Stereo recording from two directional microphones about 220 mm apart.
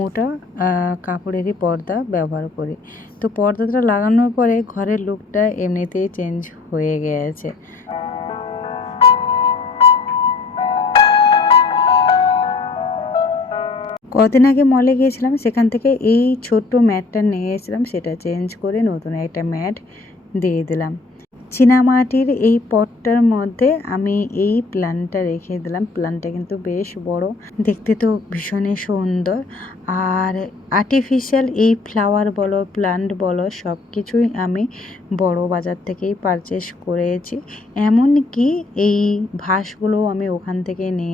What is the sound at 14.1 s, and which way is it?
Speech, 45° left (ahead or behind).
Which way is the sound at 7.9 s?
25° left (ahead or behind).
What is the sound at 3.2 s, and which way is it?
Speech, 40° left (ahead or behind).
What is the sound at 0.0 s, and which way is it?
Speech, 40° left (ahead or behind).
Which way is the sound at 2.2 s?
55° left (ahead or behind).